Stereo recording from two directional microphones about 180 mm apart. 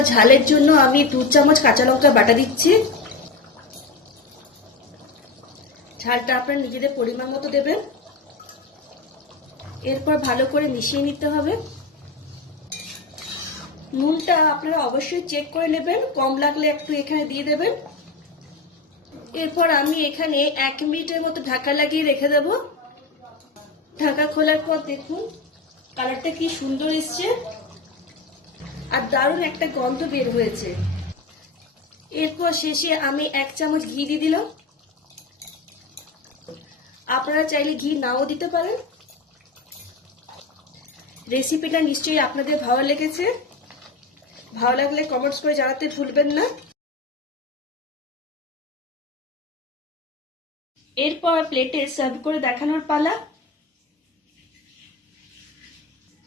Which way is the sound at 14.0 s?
55° left (ahead or behind).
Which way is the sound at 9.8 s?
50° left (ahead or behind).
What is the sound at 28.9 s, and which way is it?
A woman's voice, 60° left (ahead or behind).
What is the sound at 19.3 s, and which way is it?
A woman's voice, 50° left (ahead or behind).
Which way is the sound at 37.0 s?
50° left (ahead or behind).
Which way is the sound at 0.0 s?
50° left (ahead or behind).